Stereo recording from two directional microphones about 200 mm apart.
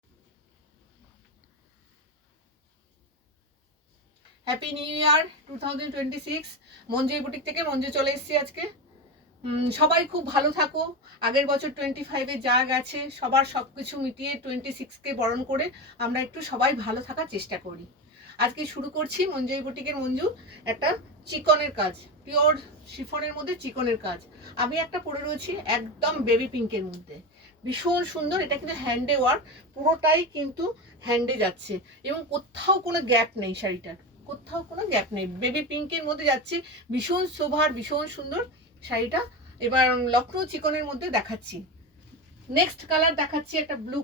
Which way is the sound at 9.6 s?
55° right (ahead or behind).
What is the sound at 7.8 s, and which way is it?
Speech, 60° right (ahead or behind).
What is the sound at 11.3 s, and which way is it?
Speech, 55° right (ahead or behind).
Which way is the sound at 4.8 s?
25° right (ahead or behind).